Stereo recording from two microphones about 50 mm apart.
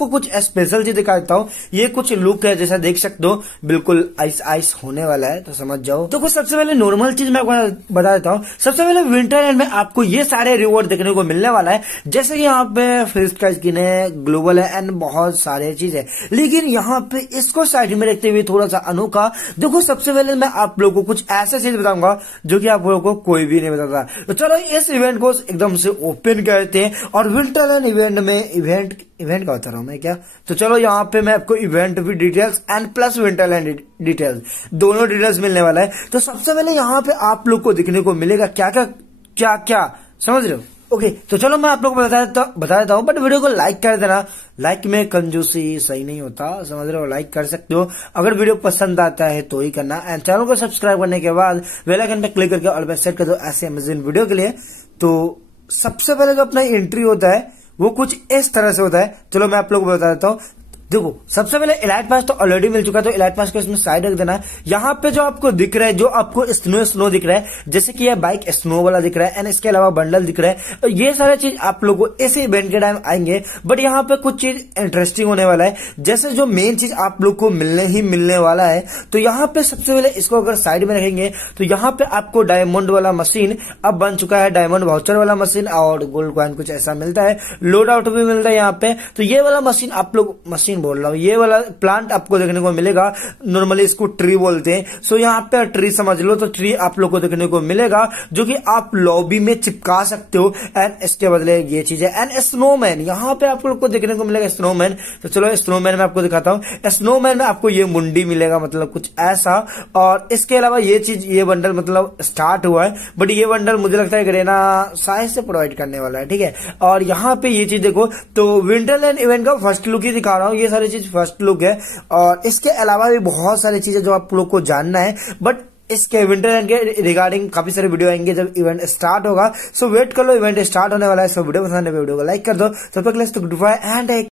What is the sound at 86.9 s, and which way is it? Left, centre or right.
A man's voice, left.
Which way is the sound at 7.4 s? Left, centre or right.
Left.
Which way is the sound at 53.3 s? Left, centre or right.
Left.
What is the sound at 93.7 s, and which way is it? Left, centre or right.
Speech, left.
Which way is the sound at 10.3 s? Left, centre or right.
Left.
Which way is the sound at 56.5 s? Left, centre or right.
Left.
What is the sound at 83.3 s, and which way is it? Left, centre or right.
A man's voice, left.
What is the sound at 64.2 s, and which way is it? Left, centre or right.
A man's voice, left.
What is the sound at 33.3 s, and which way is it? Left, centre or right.
Speech, left.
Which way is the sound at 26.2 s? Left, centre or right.
Left.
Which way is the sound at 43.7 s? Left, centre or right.
Left.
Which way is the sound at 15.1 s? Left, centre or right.
Left.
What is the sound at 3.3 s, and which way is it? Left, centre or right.
Speech, centre.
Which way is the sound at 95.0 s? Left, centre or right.
Left.